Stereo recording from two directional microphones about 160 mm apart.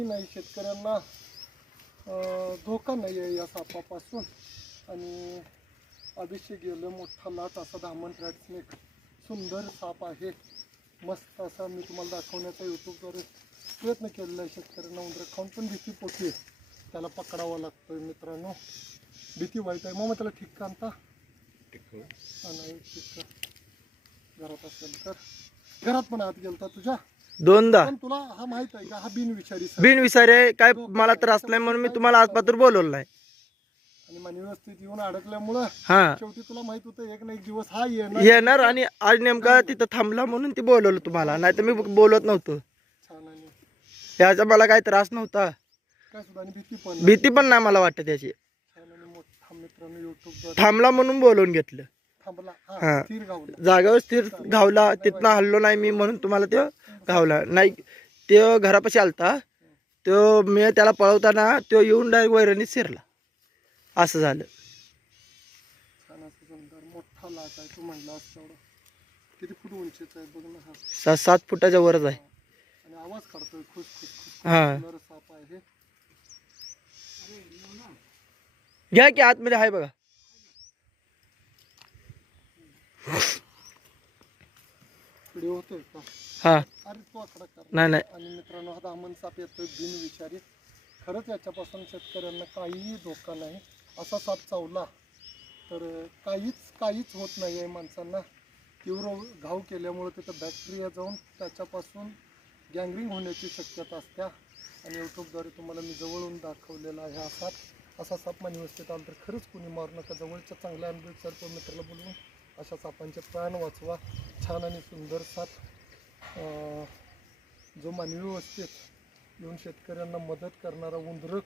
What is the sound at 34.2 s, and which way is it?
Speech, 15° right (ahead or behind).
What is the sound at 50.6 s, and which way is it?
Speech, 20° right (ahead or behind).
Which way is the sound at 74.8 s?
5° right (ahead or behind).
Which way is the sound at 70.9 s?
25° right (ahead or behind).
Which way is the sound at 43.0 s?
5° right (ahead or behind).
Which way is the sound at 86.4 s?
5° right (ahead or behind).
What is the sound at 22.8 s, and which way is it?
Speech, 90° right.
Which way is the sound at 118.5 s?
90° right.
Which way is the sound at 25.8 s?
10° right (ahead or behind).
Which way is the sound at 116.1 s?
20° right (ahead or behind).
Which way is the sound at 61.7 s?
10° right (ahead or behind).